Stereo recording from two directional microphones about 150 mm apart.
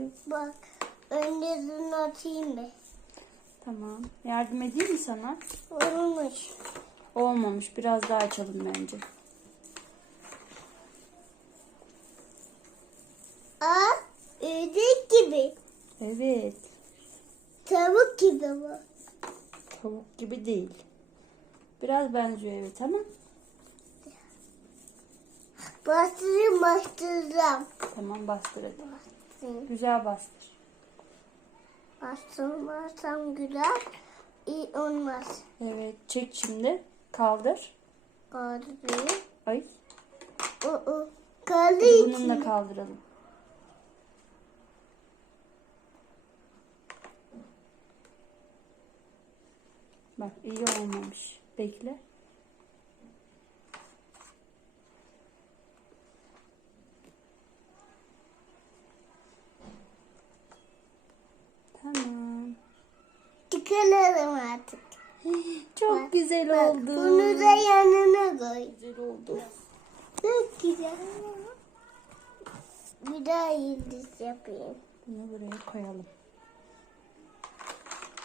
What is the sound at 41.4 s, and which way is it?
Child singing, centre (ahead or behind).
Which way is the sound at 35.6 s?
25° left (ahead or behind).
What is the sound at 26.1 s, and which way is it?
A child's voice, centre (ahead or behind).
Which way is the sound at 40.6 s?
Centre (ahead or behind).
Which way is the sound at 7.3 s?
25° left (ahead or behind).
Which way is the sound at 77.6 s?
10° right (ahead or behind).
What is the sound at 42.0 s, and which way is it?
A woman's voice, 25° left (ahead or behind).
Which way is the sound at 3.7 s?
15° left (ahead or behind).